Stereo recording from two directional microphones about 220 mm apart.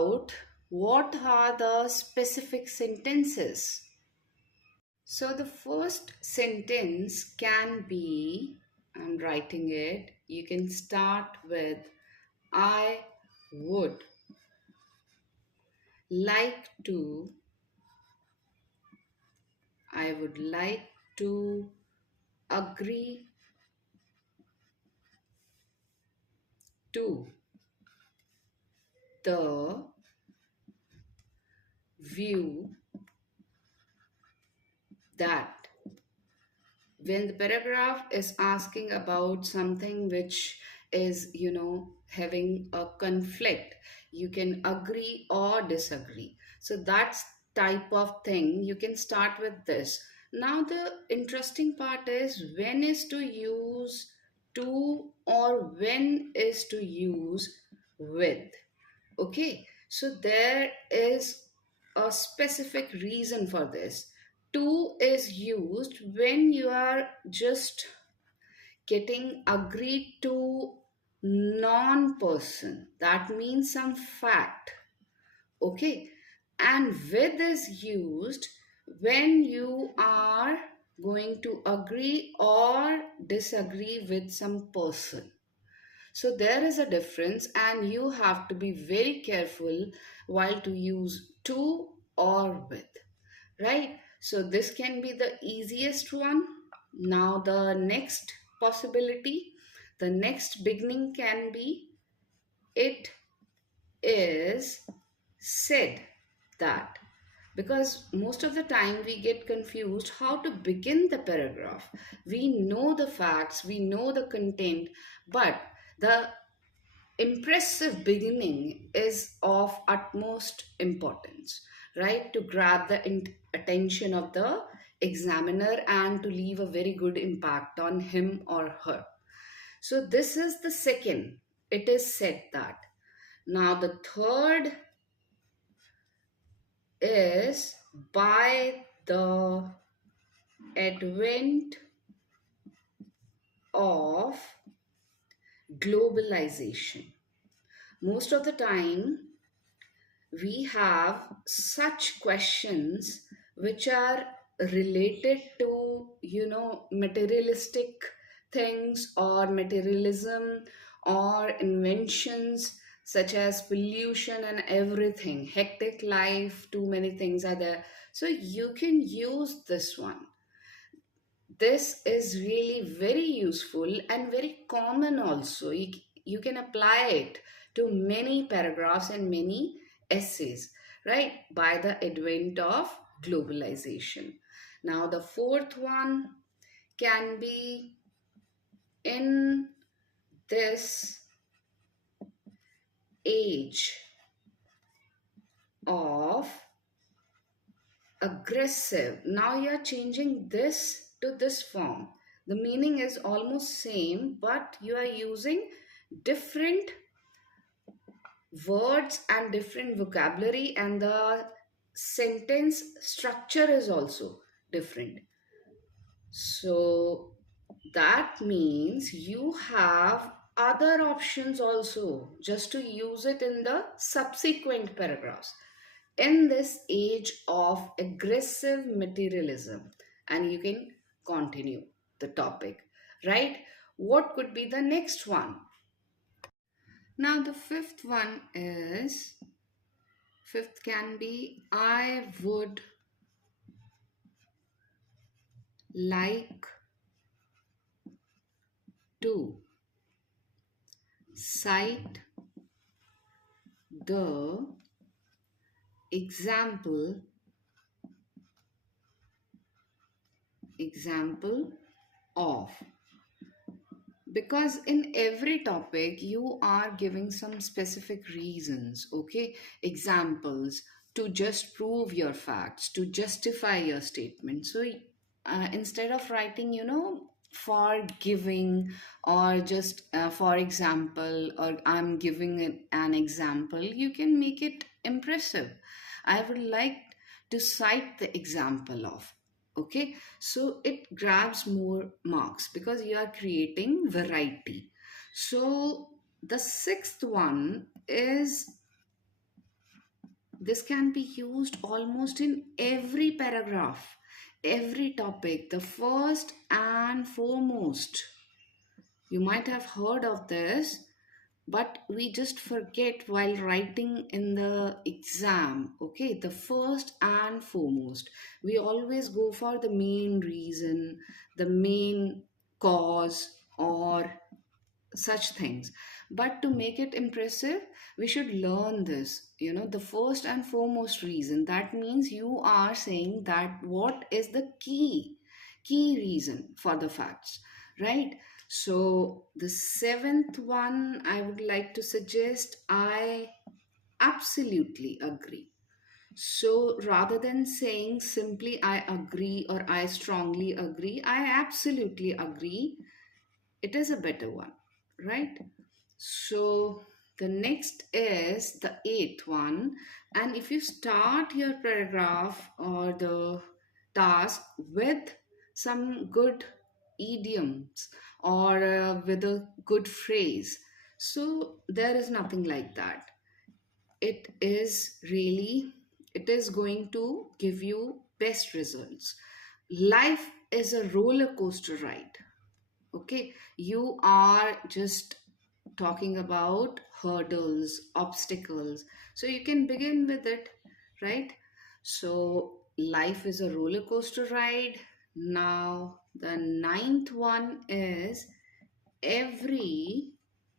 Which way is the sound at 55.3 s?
50° left (ahead or behind).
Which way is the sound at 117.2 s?
50° left (ahead or behind).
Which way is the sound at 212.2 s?
50° left (ahead or behind).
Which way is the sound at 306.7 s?
45° left (ahead or behind).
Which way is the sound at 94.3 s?
50° left (ahead or behind).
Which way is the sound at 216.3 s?
50° left (ahead or behind).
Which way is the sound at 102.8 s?
50° left (ahead or behind).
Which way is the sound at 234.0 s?
50° left (ahead or behind).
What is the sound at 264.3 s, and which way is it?
A woman's voice, 40° left (ahead or behind).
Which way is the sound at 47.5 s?
50° left (ahead or behind).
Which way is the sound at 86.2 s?
50° left (ahead or behind).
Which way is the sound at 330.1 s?
45° left (ahead or behind).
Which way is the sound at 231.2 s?
50° left (ahead or behind).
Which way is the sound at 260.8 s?
40° left (ahead or behind).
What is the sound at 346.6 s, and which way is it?
Speech, 45° left (ahead or behind).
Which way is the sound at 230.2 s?
50° left (ahead or behind).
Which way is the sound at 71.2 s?
50° left (ahead or behind).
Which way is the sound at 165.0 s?
50° left (ahead or behind).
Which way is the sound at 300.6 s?
45° left (ahead or behind).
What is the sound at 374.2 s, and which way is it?
Speech, 45° left (ahead or behind).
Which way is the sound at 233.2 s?
50° left (ahead or behind).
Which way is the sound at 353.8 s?
45° left (ahead or behind).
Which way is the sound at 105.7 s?
50° left (ahead or behind).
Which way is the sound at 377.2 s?
45° left (ahead or behind).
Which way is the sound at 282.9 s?
50° left (ahead or behind).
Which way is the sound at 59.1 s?
50° left (ahead or behind).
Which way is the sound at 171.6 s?
50° left (ahead or behind).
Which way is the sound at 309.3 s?
45° left (ahead or behind).